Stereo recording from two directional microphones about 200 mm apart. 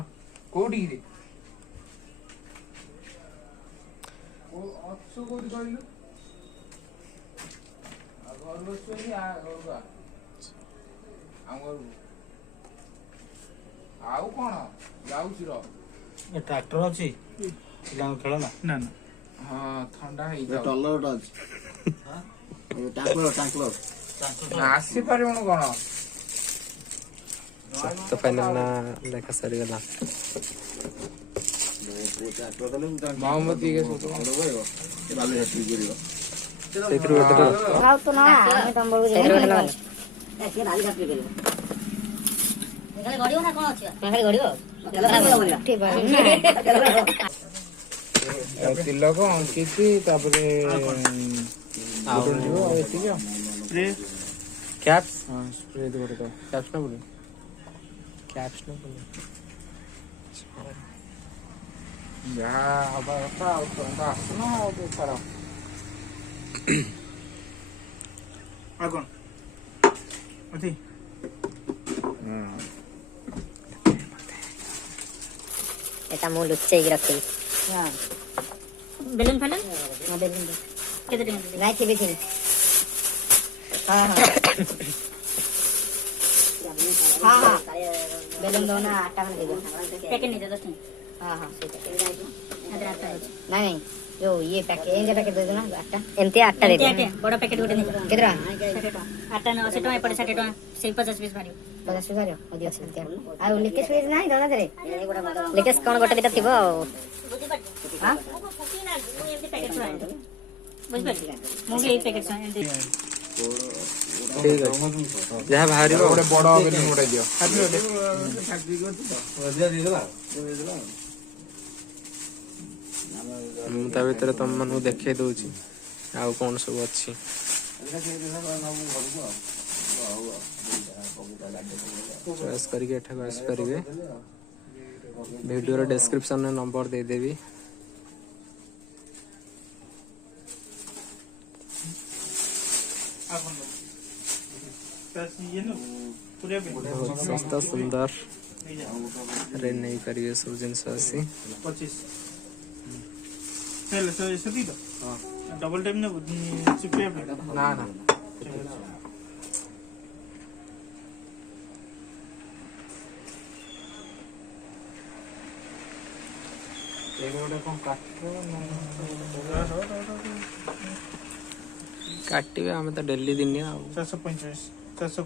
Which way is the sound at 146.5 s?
5° right (ahead or behind).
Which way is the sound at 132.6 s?
Centre (ahead or behind).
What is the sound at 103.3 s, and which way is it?
Speech, 35° right (ahead or behind).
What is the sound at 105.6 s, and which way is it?
Speech, 5° right (ahead or behind).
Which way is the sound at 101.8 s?
30° right (ahead or behind).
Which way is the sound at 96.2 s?
10° right (ahead or behind).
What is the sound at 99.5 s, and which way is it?
Speech, 5° right (ahead or behind).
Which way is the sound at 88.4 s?
30° right (ahead or behind).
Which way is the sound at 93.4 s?
25° right (ahead or behind).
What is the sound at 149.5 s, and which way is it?
Speech, 10° right (ahead or behind).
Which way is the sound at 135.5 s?
Centre (ahead or behind).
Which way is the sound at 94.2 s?
40° right (ahead or behind).